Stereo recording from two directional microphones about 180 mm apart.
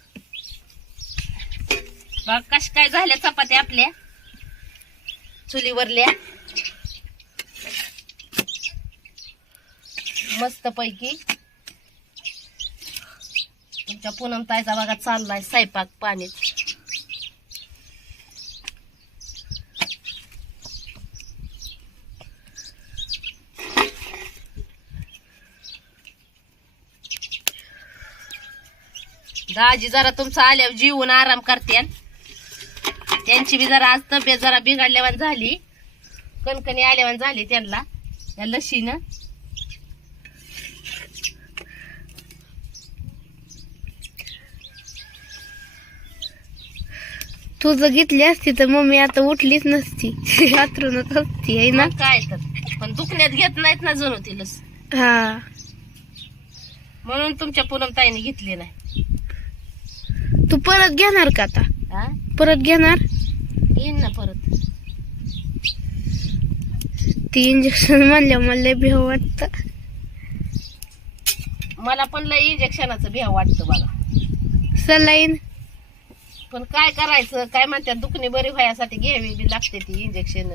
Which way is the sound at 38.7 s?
5° left (ahead or behind).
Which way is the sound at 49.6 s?
Centre (ahead or behind).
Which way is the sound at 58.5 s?
Centre (ahead or behind).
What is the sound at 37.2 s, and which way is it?
A woman's voice, 15° left (ahead or behind).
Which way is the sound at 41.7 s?
Centre (ahead or behind).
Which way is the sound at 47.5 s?
10° left (ahead or behind).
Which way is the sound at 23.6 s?
10° right (ahead or behind).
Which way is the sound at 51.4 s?
5° left (ahead or behind).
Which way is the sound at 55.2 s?
Centre (ahead or behind).